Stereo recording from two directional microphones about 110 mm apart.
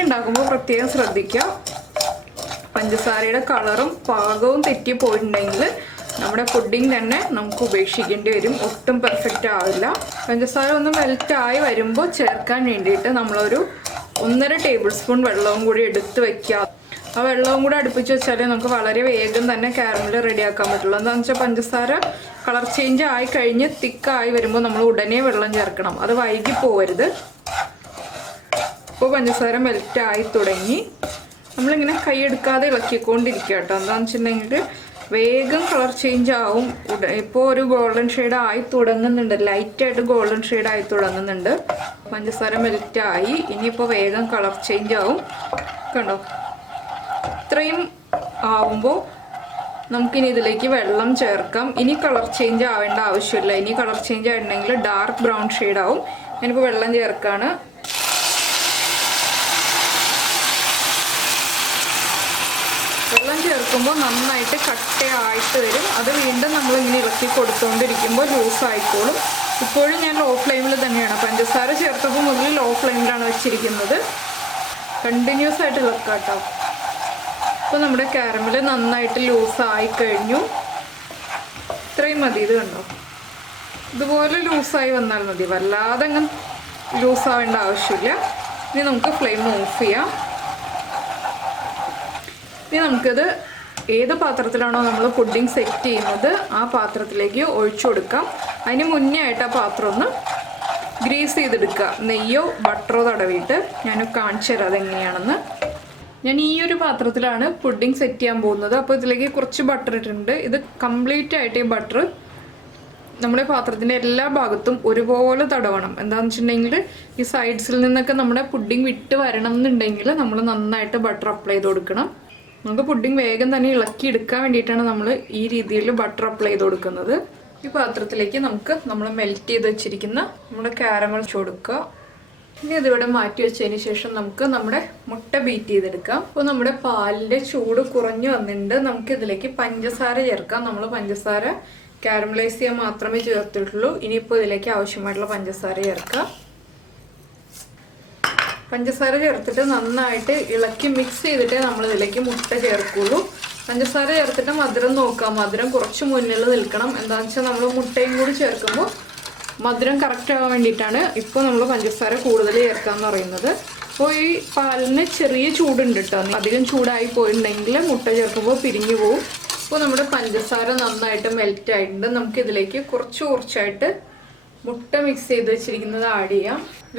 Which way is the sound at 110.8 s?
30° right (ahead or behind).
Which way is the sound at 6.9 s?
25° right (ahead or behind).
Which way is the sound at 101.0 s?
25° right (ahead or behind).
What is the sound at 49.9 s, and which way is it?
Speech, 20° right (ahead or behind).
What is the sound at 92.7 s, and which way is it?
Speech, 25° right (ahead or behind).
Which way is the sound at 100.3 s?
Centre (ahead or behind).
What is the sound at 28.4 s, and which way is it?
Stir, centre (ahead or behind).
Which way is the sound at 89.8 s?
20° right (ahead or behind).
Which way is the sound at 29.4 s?
25° right (ahead or behind).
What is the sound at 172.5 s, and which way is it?
Speech, 20° right (ahead or behind).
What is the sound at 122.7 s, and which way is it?
A woman's voice, 30° right (ahead or behind).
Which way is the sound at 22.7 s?
25° right (ahead or behind).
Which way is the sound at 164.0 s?
35° right (ahead or behind).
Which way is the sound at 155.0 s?
30° right (ahead or behind).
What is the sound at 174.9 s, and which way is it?
Speech, 25° right (ahead or behind).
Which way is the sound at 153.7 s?
30° right (ahead or behind).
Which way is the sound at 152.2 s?
Centre (ahead or behind).